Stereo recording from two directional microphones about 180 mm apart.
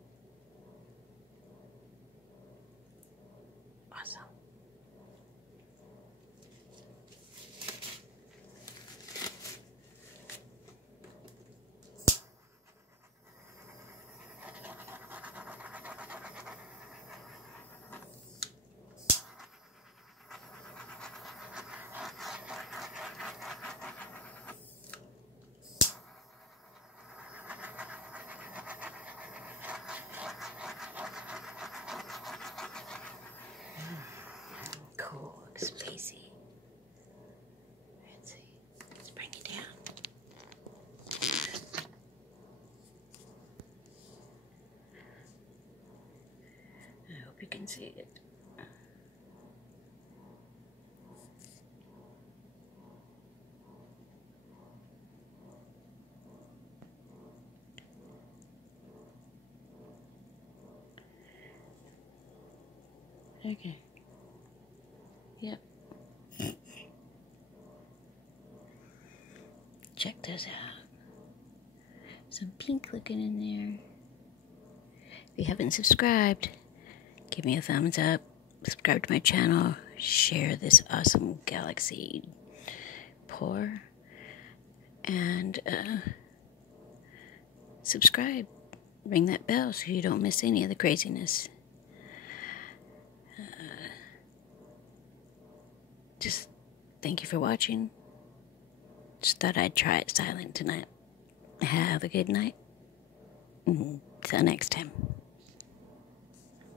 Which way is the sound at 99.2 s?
60° left (ahead or behind).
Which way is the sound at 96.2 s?
55° left (ahead or behind).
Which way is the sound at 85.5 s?
50° left (ahead or behind).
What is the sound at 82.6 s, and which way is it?
Whispering, 45° left (ahead or behind).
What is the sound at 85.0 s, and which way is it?
Speech, 50° left (ahead or behind).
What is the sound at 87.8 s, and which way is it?
Speech, 55° left (ahead or behind).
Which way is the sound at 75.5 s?
45° left (ahead or behind).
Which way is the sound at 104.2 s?
60° left (ahead or behind).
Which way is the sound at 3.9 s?
10° right (ahead or behind).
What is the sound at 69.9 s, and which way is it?
Speech, 30° left (ahead or behind).